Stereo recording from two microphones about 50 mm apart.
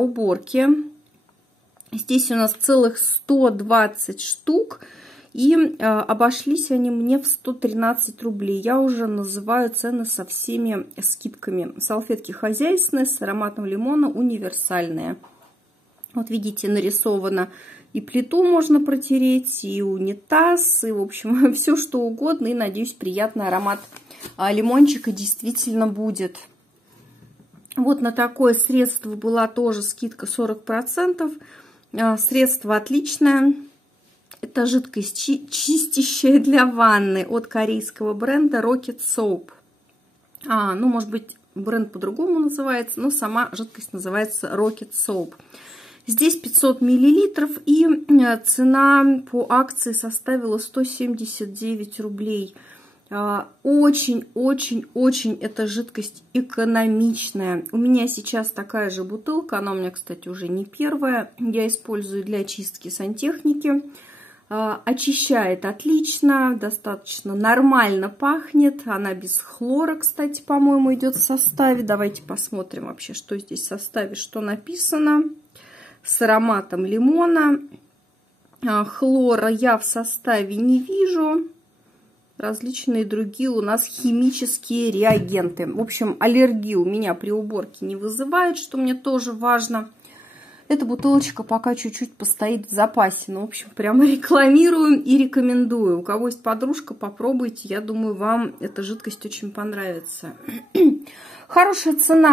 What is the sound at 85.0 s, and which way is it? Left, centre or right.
Speech, right.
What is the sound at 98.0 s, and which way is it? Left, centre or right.
A woman's voice, centre.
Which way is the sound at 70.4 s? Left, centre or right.
Right.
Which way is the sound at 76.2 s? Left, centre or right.
Centre.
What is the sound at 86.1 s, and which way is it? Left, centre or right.
Speech, right.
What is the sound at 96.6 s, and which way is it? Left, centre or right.
Speech, centre.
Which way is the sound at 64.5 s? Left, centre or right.
Right.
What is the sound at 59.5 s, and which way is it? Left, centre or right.
Speech, right.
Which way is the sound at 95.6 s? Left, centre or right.
Right.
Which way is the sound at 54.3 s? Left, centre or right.
Right.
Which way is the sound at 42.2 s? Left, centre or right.
Right.